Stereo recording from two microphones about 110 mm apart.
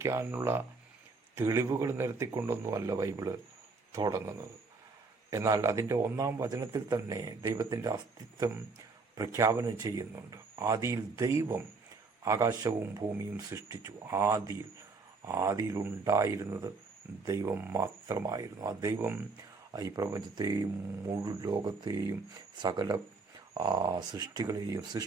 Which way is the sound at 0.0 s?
25° right (ahead or behind).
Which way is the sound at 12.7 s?
30° right (ahead or behind).